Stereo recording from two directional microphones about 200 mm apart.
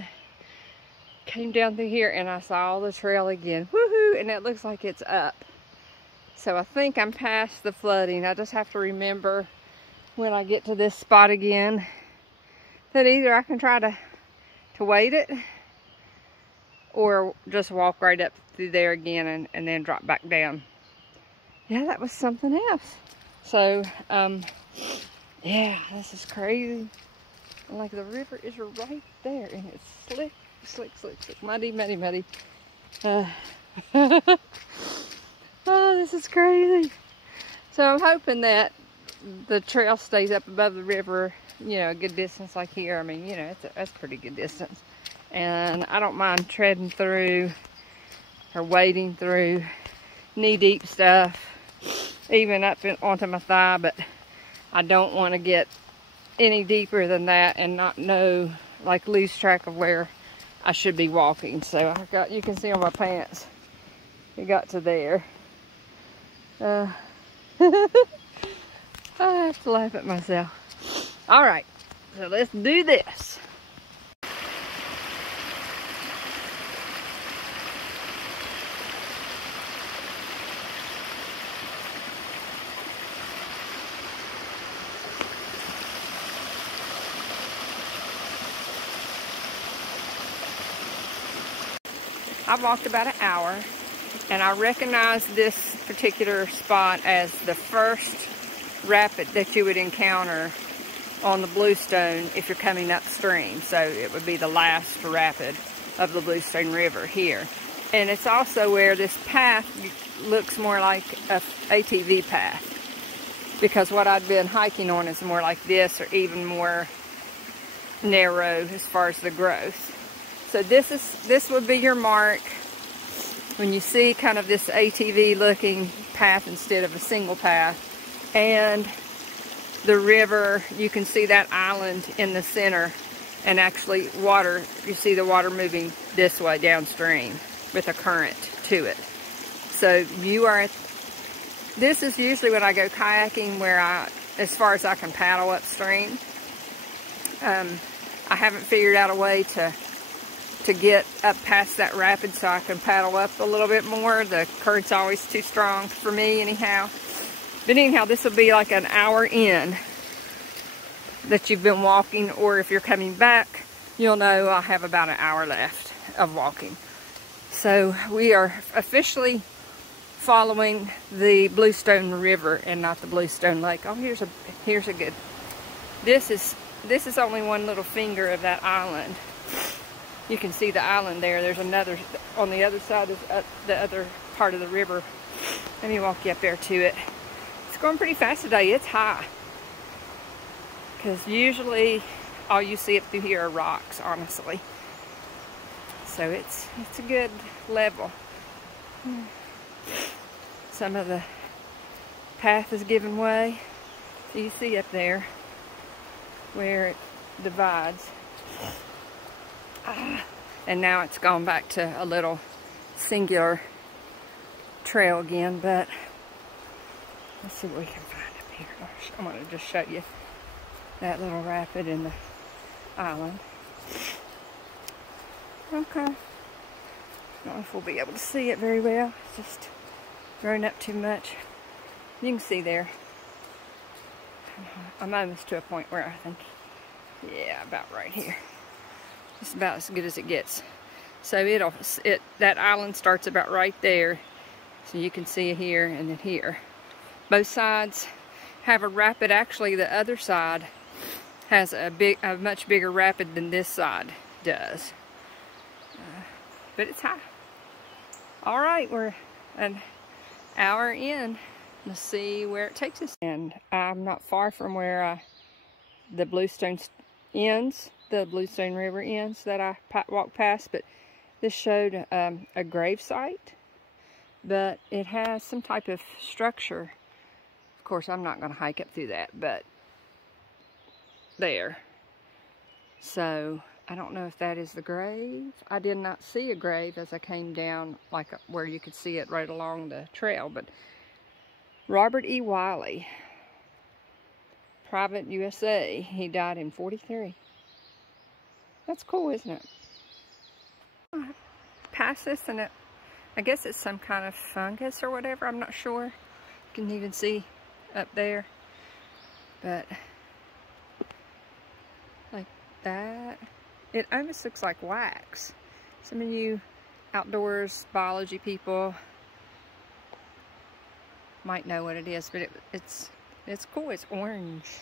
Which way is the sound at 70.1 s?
10° right (ahead or behind).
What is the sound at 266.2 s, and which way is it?
Speech, 10° left (ahead or behind).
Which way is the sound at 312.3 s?
5° left (ahead or behind).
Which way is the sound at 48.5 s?
15° right (ahead or behind).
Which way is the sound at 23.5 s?
25° right (ahead or behind).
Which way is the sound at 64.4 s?
10° right (ahead or behind).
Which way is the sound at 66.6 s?
15° right (ahead or behind).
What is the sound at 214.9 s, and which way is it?
Speech, 10° right (ahead or behind).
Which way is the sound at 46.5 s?
10° right (ahead or behind).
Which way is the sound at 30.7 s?
20° right (ahead or behind).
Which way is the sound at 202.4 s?
5° right (ahead or behind).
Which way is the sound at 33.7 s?
30° right (ahead or behind).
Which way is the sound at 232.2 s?
10° left (ahead or behind).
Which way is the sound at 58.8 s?
15° right (ahead or behind).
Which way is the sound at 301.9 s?
10° right (ahead or behind).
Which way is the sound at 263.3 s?
10° left (ahead or behind).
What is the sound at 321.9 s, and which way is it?
Speech, 5° left (ahead or behind).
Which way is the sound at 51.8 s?
30° right (ahead or behind).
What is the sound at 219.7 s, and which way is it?
Speech, centre (ahead or behind).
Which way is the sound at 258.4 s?
5° left (ahead or behind).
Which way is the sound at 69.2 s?
20° right (ahead or behind).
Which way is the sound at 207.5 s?
20° left (ahead or behind).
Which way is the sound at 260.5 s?
5° left (ahead or behind).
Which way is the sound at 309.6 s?
5° right (ahead or behind).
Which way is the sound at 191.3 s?
Centre (ahead or behind).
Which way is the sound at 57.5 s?
30° right (ahead or behind).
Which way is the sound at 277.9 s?
15° left (ahead or behind).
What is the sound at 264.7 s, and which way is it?
Speech, 10° left (ahead or behind).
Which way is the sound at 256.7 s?
5° left (ahead or behind).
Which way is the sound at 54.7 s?
30° right (ahead or behind).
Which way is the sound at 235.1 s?
5° left (ahead or behind).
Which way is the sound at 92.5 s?
15° right (ahead or behind).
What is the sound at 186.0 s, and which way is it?
Speech, centre (ahead or behind).